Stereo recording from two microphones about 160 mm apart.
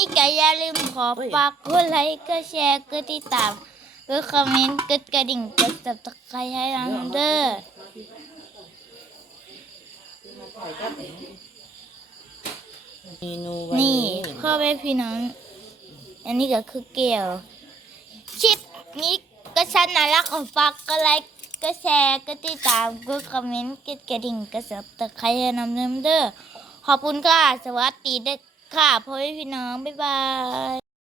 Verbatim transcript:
ก็อย่าลืมขอฝากกดไลค์กดแชร์กดติดตามกดคอมเมนต์กดกระดิ่งกดซับสไครต์ให้เราเด้อนี่พ่อแม่พี่น้องอันนี้ก็คือเกลียวคลิปนี้ก็ชั้นน่ารักขอฝากกดไลค์กดแชร์กดติดตามกดคอมเมนต์กดกระดิ่งกดซับสไครต์ให้เราเด้อขอบคุณค่ะสวัสดีเด้อค่ะพ่อแม่พี่น้องบ๊ายบาย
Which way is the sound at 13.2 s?
40° left (ahead or behind).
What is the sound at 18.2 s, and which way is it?
A child's voice, centre (ahead or behind).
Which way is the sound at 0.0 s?
5° right (ahead or behind).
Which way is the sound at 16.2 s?
5° right (ahead or behind).